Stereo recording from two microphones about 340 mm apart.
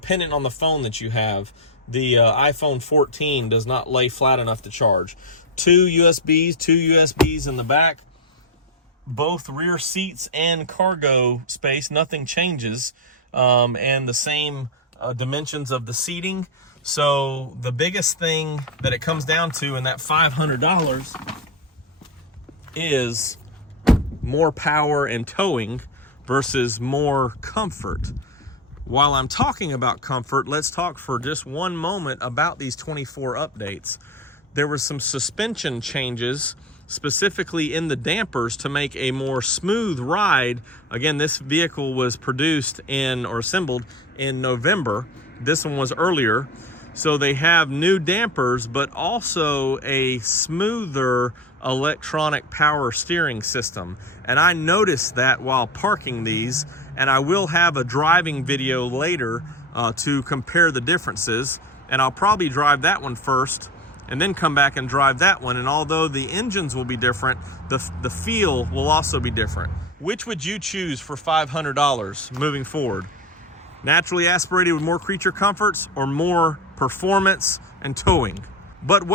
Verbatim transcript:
dependent on the phone that you have. The uh, iPhone fourteen does not lay flat enough to charge. Two U S Bs, two U S Bs in the back. Both rear seats and cargo space, nothing changes. Um, and the same uh, dimensions of the seating. So the biggest thing that it comes down to in that five hundred dollars is more power and towing versus more comfort. While I'm talking about comfort, let's talk for just one moment about these twenty-four updates. There were some suspension changes, specifically in the dampers, to make a more smooth ride. Again, this vehicle was produced in or assembled in November. This one was earlier. So they have new dampers, but also a smoother electronic power steering system. And I noticed that while parking these, and I will have a driving video later uh, to compare the differences. And I'll probably drive that one first and then come back and drive that one. And although the engines will be different, the, the feel will also be different. Which would you choose for five hundred dollars moving forward? Naturally aspirated with more creature comforts or more performance and towing? But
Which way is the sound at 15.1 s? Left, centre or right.
Centre.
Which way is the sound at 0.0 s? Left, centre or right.
Centre.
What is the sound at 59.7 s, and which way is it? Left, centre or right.
Speech, centre.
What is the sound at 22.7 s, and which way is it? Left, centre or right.
Speech, centre.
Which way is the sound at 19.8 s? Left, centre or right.
Centre.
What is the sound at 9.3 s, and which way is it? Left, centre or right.
Speech, centre.